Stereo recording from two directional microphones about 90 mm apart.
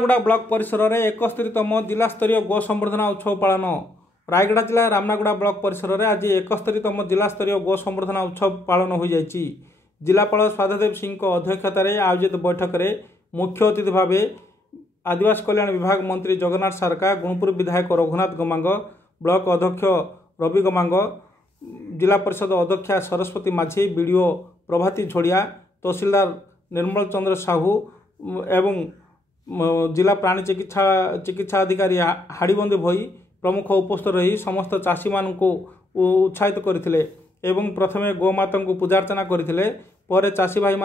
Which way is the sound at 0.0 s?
20° left (ahead or behind).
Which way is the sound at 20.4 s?
30° left (ahead or behind).